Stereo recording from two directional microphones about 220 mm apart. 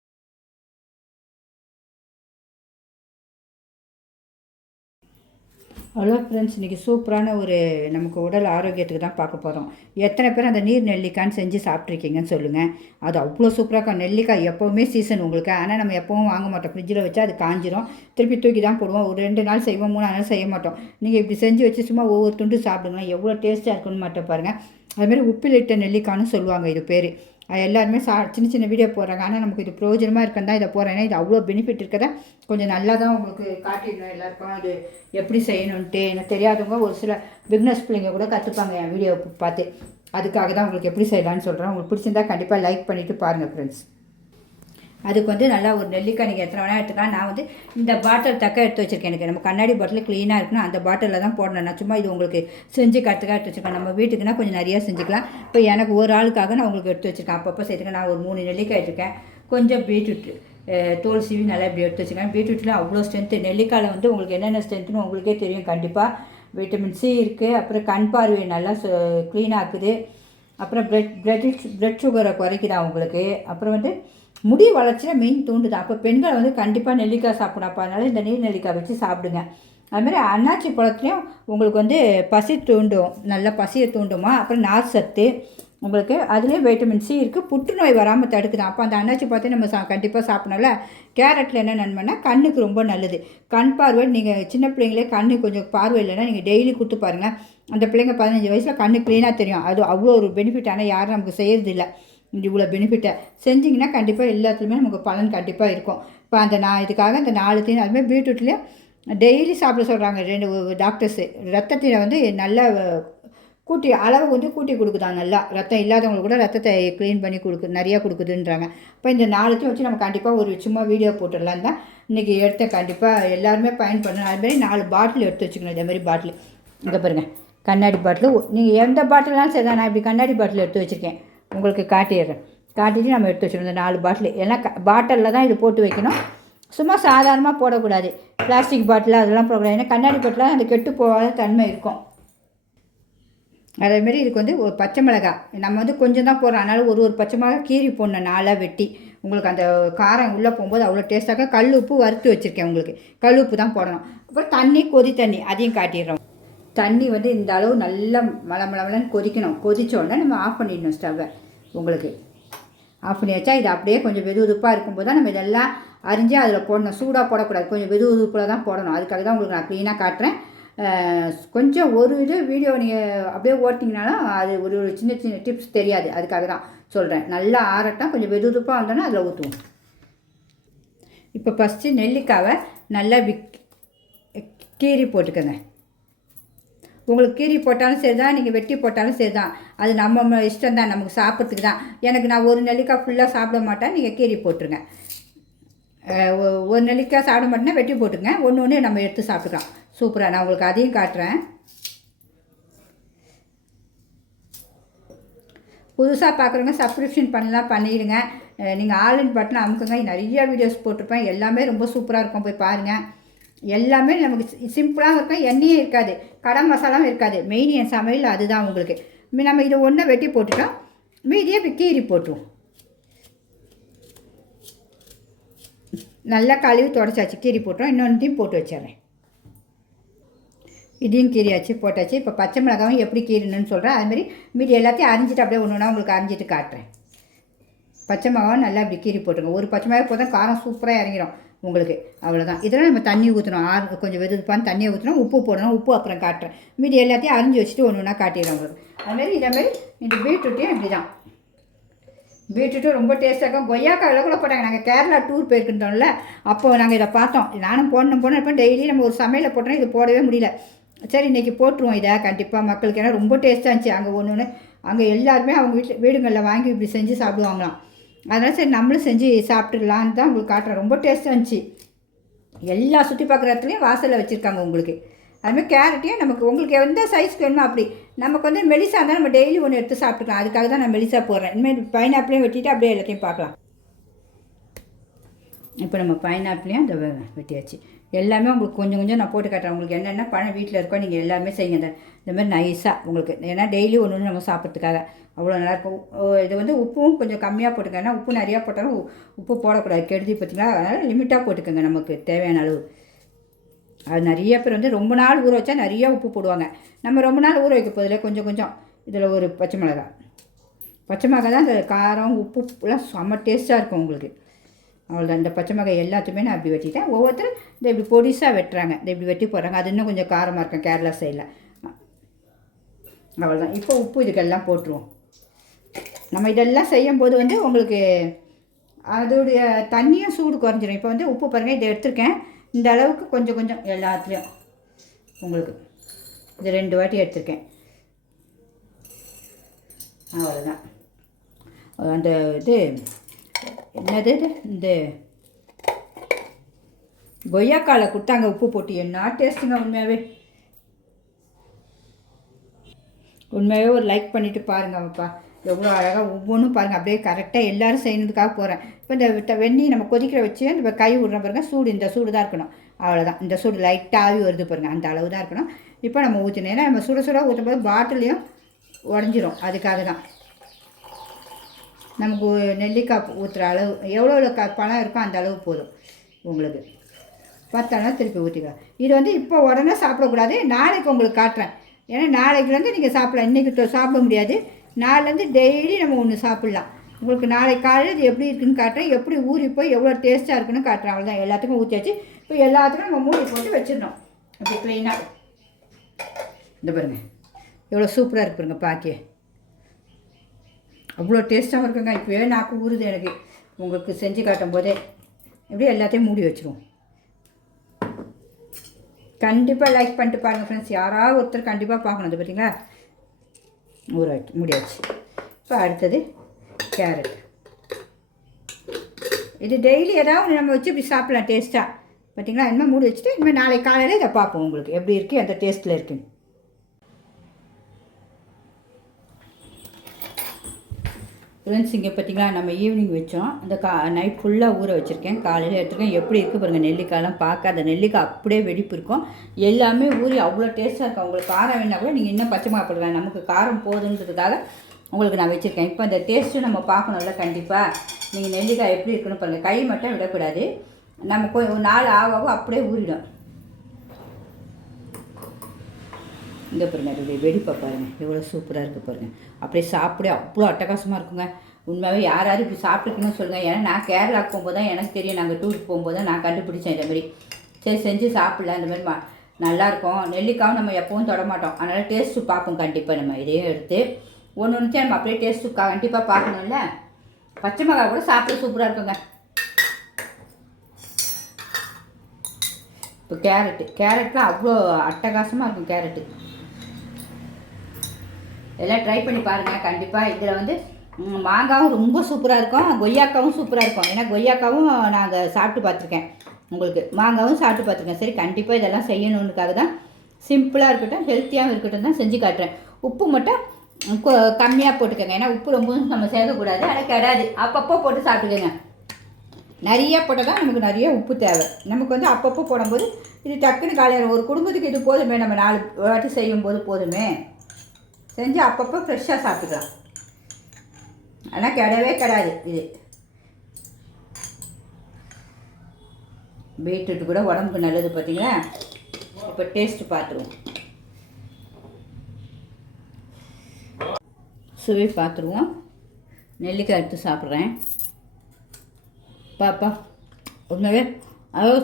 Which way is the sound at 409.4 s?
50° left (ahead or behind).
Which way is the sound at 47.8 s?
45° left (ahead or behind).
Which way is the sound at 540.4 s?
35° left (ahead or behind).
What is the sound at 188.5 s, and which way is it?
A woman's voice, 45° left (ahead or behind).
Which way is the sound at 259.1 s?
40° left (ahead or behind).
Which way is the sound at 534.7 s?
25° left (ahead or behind).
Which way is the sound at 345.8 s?
45° left (ahead or behind).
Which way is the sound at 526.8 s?
15° right (ahead or behind).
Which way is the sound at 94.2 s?
35° left (ahead or behind).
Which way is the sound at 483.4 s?
20° right (ahead or behind).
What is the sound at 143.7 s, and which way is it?
A woman's voice, 40° left (ahead or behind).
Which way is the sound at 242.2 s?
50° left (ahead or behind).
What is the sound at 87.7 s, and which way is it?
Speech, 35° left (ahead or behind).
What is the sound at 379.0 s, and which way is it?
A woman's voice, 50° left (ahead or behind).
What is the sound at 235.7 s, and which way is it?
Speech, 45° left (ahead or behind).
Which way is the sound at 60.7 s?
45° left (ahead or behind).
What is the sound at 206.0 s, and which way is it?
A woman's voice, 45° left (ahead or behind).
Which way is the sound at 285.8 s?
45° left (ahead or behind).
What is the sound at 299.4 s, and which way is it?
Speech, 50° left (ahead or behind).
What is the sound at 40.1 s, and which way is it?
A woman's voice, 25° left (ahead or behind).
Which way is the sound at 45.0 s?
35° left (ahead or behind).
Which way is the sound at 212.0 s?
45° left (ahead or behind).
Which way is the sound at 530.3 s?
20° right (ahead or behind).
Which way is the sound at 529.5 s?
30° right (ahead or behind).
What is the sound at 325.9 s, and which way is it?
Speech, 45° left (ahead or behind).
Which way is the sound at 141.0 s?
5° left (ahead or behind).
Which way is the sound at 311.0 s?
45° left (ahead or behind).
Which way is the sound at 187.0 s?
45° left (ahead or behind).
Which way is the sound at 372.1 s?
50° left (ahead or behind).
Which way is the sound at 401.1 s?
50° left (ahead or behind).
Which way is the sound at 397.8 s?
45° left (ahead or behind).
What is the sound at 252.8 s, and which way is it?
Speech, 45° left (ahead or behind).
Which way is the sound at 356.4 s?
45° left (ahead or behind).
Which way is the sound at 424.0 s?
35° left (ahead or behind).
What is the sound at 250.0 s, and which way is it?
Speech, 45° left (ahead or behind).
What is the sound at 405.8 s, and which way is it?
A woman's voice, 45° left (ahead or behind).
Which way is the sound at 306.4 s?
45° left (ahead or behind).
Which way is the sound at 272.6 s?
45° left (ahead or behind).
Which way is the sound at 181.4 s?
40° left (ahead or behind).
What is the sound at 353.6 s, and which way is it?
Speech, 30° left (ahead or behind).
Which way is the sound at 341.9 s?
50° left (ahead or behind).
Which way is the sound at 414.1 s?
45° left (ahead or behind).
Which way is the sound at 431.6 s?
30° right (ahead or behind).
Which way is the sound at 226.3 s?
45° left (ahead or behind).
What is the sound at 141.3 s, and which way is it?
A woman's voice, 15° left (ahead or behind).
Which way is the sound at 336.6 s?
45° left (ahead or behind).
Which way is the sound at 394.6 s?
50° left (ahead or behind).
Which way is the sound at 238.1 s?
45° left (ahead or behind).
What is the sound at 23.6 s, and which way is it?
A woman's voice, 30° left (ahead or behind).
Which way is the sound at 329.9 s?
45° left (ahead or behind).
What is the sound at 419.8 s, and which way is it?
A woman's voice, 45° left (ahead or behind).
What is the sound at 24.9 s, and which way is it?
A woman's voice, 40° left (ahead or behind).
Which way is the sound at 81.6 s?
35° left (ahead or behind).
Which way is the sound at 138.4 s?
15° right (ahead or behind).